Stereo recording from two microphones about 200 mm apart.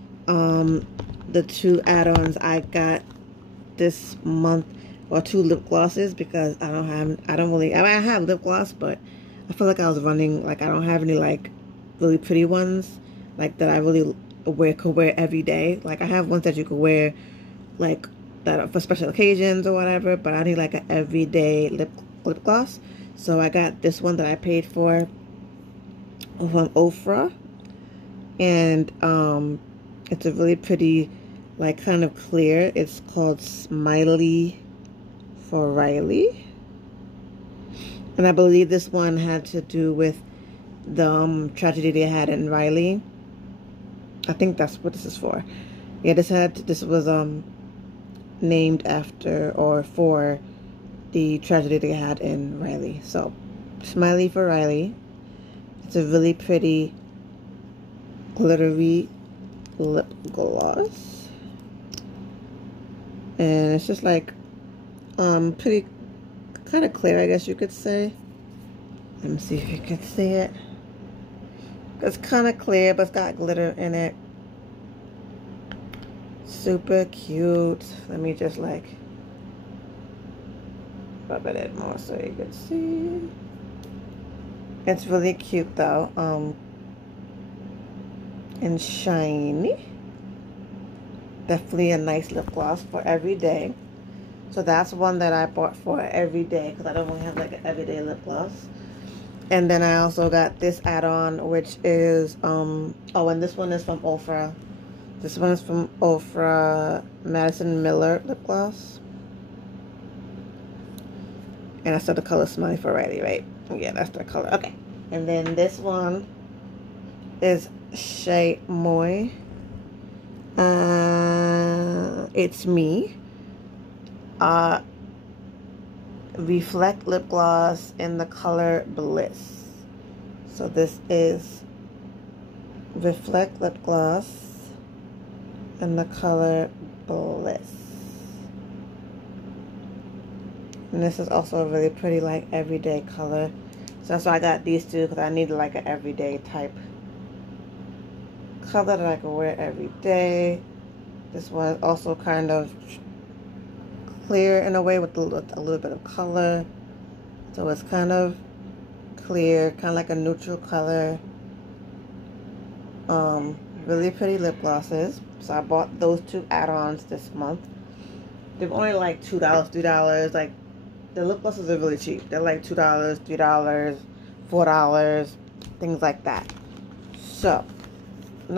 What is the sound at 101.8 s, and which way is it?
Speech, 85° right.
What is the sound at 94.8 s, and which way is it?
Speech, 65° right (ahead or behind).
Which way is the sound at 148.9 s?
40° right (ahead or behind).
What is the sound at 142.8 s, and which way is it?
Speech, 40° right (ahead or behind).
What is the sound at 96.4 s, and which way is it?
Speech, 40° right (ahead or behind).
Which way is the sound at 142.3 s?
55° right (ahead or behind).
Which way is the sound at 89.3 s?
40° right (ahead or behind).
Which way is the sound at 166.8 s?
50° right (ahead or behind).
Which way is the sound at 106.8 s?
45° right (ahead or behind).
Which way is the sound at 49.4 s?
50° right (ahead or behind).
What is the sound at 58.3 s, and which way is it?
Speech, 40° right (ahead or behind).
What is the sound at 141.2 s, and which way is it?
Speech, 40° right (ahead or behind).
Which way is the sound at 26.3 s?
45° right (ahead or behind).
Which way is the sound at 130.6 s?
40° right (ahead or behind).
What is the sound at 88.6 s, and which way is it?
Speech, 40° right (ahead or behind).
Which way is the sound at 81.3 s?
45° right (ahead or behind).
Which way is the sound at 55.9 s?
40° right (ahead or behind).